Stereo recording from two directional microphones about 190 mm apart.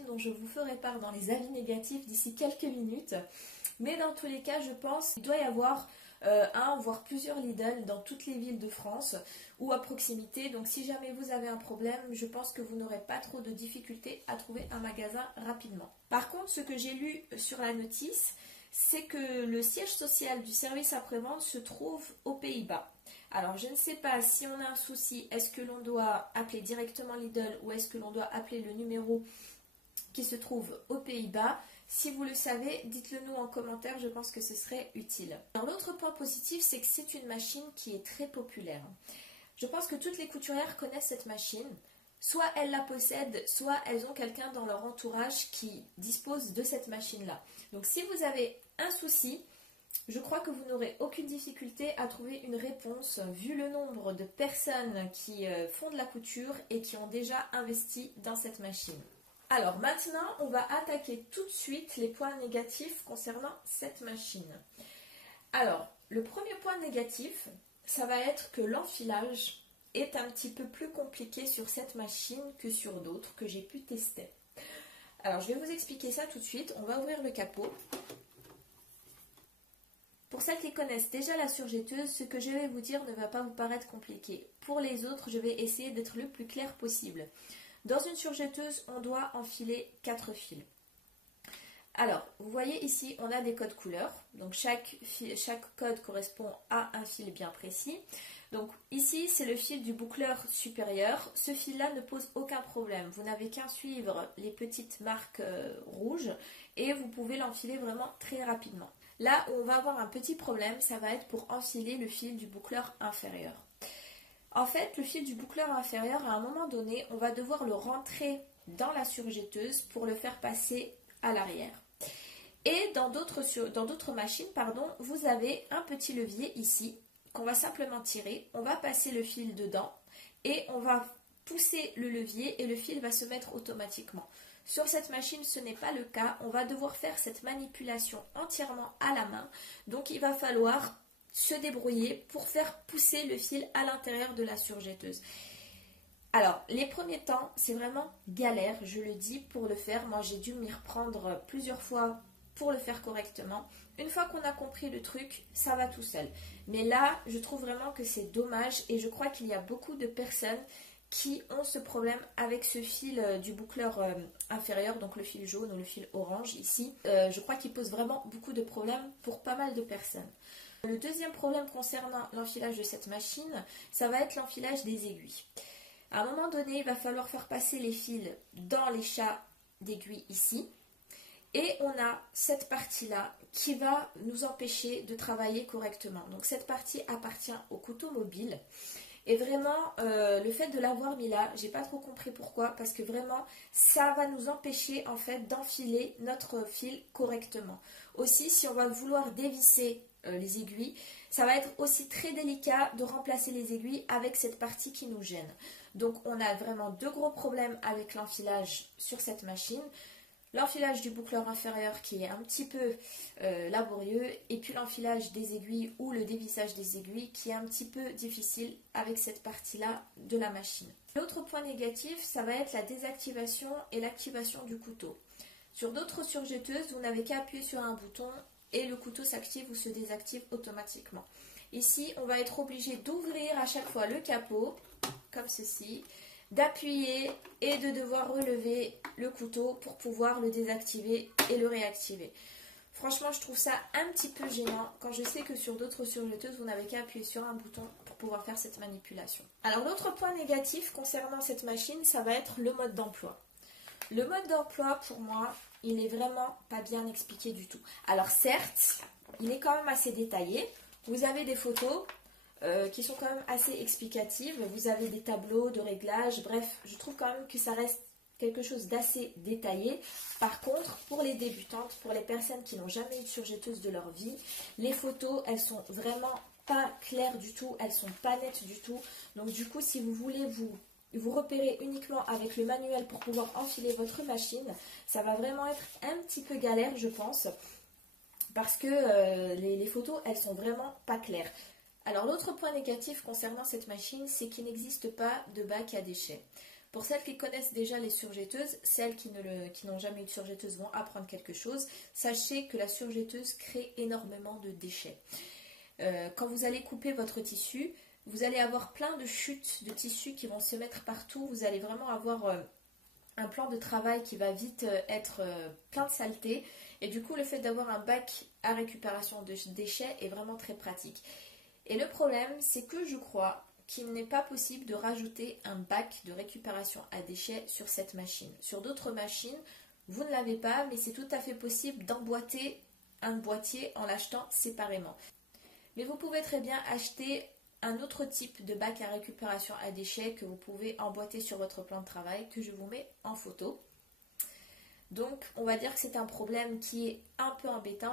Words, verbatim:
dont je vous ferai part dans les avis négatifs d'ici quelques minutes. Mais dans tous les cas, je pense qu'il doit y avoir euh, un voire plusieurs Lidl dans toutes les villes de France ou à proximité. Donc si jamais vous avez un problème, je pense que vous n'aurez pas trop de difficultés à trouver un magasin rapidement. Par contre, ce que j'ai lu sur la notice, c'est que le siège social du service après-vente se trouve aux Pays-Bas. Alors je ne sais pas si on a un souci, est-ce que l'on doit appeler directement Lidl ou est-ce que l'on doit appeler le numéro qui se trouve aux Pays-Bas. Si vous le savez, dites-le nous en commentaire, je pense que ce serait utile. Alors l'autre point positif, c'est que c'est une machine qui est très populaire. Je pense que toutes les couturières connaissent cette machine. Soit elles la possèdent, soit elles ont quelqu'un dans leur entourage qui dispose de cette machine-là. Donc si vous avez un souci, je crois que vous n'aurez aucune difficulté à trouver une réponse vu le nombre de personnes qui font de la couture et qui ont déjà investi dans cette machine. Alors maintenant, on va attaquer tout de suite les points négatifs concernant cette machine. Alors, le premier point négatif, ça va être que l'enfilage est un petit peu plus compliqué sur cette machine que sur d'autres que j'ai pu tester. Alors, je vais vous expliquer ça tout de suite. On va ouvrir le capot. Pour celles qui connaissent déjà la surjetteuse, ce que je vais vous dire ne va pas vous paraître compliqué. Pour les autres, je vais essayer d'être le plus clair possible. Dans une surjetteuse, on doit enfiler quatre fils. Alors, vous voyez ici, on a des codes couleurs. Donc, chaque, fil, chaque code correspond à un fil bien précis. Donc, ici, c'est le fil du boucleur supérieur. Ce fil-là ne pose aucun problème. Vous n'avez qu'à suivre les petites marques euh, rouges et vous pouvez l'enfiler vraiment très rapidement. Là où on va avoir un petit problème, ça va être pour enfiler le fil du boucleur inférieur. En fait, le fil du boucleur inférieur, à un moment donné, on va devoir le rentrer dans la surjetteuse pour le faire passer à l'arrière. Et dans d'autres dans d'autres machines, pardon, vous avez un petit levier ici qu'on va simplement tirer. On va passer le fil dedans et on va pousser le levier et le fil va se mettre automatiquement. Sur cette machine, ce n'est pas le cas. On va devoir faire cette manipulation entièrement à la main. Donc, il va falloir se débrouiller pour faire pousser le fil à l'intérieur de la surjetteuse. Alors, les premiers temps, c'est vraiment galère, je le dis, pour le faire. Moi, j'ai dû m'y reprendre plusieurs fois pour le faire correctement. Une fois qu'on a compris le truc, ça va tout seul. Mais là, je trouve vraiment que c'est dommage et je crois qu'il y a beaucoup de personnes qui ont ce problème avec ce fil du boucleur euh, inférieur, donc le fil jaune ou le fil orange ici. Euh, je crois qu'il pose vraiment beaucoup de problèmes pour pas mal de personnes. Le deuxième problème concernant l'enfilage de cette machine, ça va être l'enfilage des aiguilles. À un moment donné, il va falloir faire passer les fils dans les chats d'aiguille ici. Et on a cette partie-là qui va nous empêcher de travailler correctement. Donc cette partie appartient au couteau mobile. Et vraiment, euh, le fait de l'avoir mis là, j'ai pas trop compris pourquoi. Parce que vraiment, ça va nous empêcher en fait d'enfiler notre fil correctement. Aussi, si on va vouloir dévisser euh, les aiguilles, ça va être aussi très délicat de remplacer les aiguilles avec cette partie qui nous gêne. Donc on a vraiment deux gros problèmes avec l'enfilage sur cette machine. L'enfilage du boucleur inférieur qui est un petit peu euh, laborieux et puis l'enfilage des aiguilles ou le dévissage des aiguilles qui est un petit peu difficile avec cette partie-là de la machine. L'autre point négatif, ça va être la désactivation et l'activation du couteau. Sur d'autres surjeteuses, vous n'avez qu'à appuyer sur un bouton et le couteau s'active ou se désactive automatiquement. Ici, on va être obligé d'ouvrir à chaque fois le capot, comme ceci, d'appuyer et de devoir relever le couteau pour pouvoir le désactiver et le réactiver. Franchement, je trouve ça un petit peu gênant quand je sais que sur d'autres surjeteuses, vous n'avez qu'à appuyer sur un bouton pour pouvoir faire cette manipulation. Alors, l'autre point négatif concernant cette machine, ça va être le mode d'emploi. Le mode d'emploi, pour moi, il n'est vraiment pas bien expliqué du tout. Alors, certes, il est quand même assez détaillé. Vous avez des photos Euh, qui sont quand même assez explicatives. Vous avez des tableaux de réglages, bref, je trouve quand même que ça reste quelque chose d'assez détaillé. Par contre, pour les débutantes, pour les personnes qui n'ont jamais eu de surjetteuse de leur vie, les photos, elles sont vraiment pas claires du tout, elles sont pas nettes du tout. Donc du coup, si vous voulez vous, vous repérer uniquement avec le manuel pour pouvoir enfiler votre machine, ça va vraiment être un petit peu galère, je pense, parce que euh, les, les photos, elles sont vraiment pas claires. Alors l'autre point négatif concernant cette machine, c'est qu'il n'existe pas de bac à déchets. Pour celles qui connaissent déjà les surjetteuses, celles qui n'ont jamais eu de surjetteuse vont apprendre quelque chose. Sachez que la surjetteuse crée énormément de déchets. Euh, quand vous allez couper votre tissu, vous allez avoir plein de chutes de tissu qui vont se mettre partout. Vous allez vraiment avoir euh, un plan de travail qui va vite euh, être euh, plein de saleté. Et du coup, le fait d'avoir un bac à récupération de déchets est vraiment très pratique. Et le problème, c'est que je crois qu'il n'est pas possible de rajouter un bac de récupération à déchets sur cette machine. Sur d'autres machines, vous ne l'avez pas, mais c'est tout à fait possible d'emboîter un boîtier en l'achetant séparément. Mais vous pouvez très bien acheter un autre type de bac à récupération à déchets que vous pouvez emboîter sur votre plan de travail, que je vous mets en photo. Donc, on va dire que c'est un problème qui est un peu embêtant.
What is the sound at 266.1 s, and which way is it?
Speech, 50° left (ahead or behind).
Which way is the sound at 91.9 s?
45° left (ahead or behind).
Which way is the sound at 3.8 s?
50° left (ahead or behind).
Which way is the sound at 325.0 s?
50° left (ahead or behind).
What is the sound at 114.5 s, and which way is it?
A woman's voice, 45° left (ahead or behind).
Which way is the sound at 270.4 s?
50° left (ahead or behind).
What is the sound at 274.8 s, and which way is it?
Speech, 45° left (ahead or behind).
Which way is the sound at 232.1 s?
50° left (ahead or behind).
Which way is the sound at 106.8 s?
45° left (ahead or behind).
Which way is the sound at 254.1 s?
50° left (ahead or behind).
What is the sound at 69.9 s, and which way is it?
Speech, 50° left (ahead or behind).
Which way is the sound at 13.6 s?
50° left (ahead or behind).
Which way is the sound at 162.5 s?
45° left (ahead or behind).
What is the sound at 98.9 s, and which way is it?
A woman's voice, 45° left (ahead or behind).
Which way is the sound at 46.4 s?
45° left (ahead or behind).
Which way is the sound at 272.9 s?
50° left (ahead or behind).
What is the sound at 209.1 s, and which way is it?
Speech, 45° left (ahead or behind).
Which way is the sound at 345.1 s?
50° left (ahead or behind).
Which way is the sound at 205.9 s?
45° left (ahead or behind).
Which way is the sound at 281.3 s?
50° left (ahead or behind).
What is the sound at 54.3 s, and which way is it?
Speech, 45° left (ahead or behind).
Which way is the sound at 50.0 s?
45° left (ahead or behind).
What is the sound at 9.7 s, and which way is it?
A woman's voice, 50° left (ahead or behind).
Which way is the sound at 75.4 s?
50° left (ahead or behind).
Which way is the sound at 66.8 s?
50° left (ahead or behind).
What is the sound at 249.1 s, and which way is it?
Speech, 50° left (ahead or behind).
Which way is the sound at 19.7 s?
50° left (ahead or behind).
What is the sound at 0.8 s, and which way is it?
A woman's voice, 45° left (ahead or behind).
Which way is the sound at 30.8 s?
45° left (ahead or behind).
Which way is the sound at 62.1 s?
50° left (ahead or behind).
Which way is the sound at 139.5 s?
50° left (ahead or behind).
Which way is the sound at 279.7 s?
45° left (ahead or behind).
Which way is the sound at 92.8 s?
45° left (ahead or behind).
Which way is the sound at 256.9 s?
50° left (ahead or behind).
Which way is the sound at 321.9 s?
50° left (ahead or behind).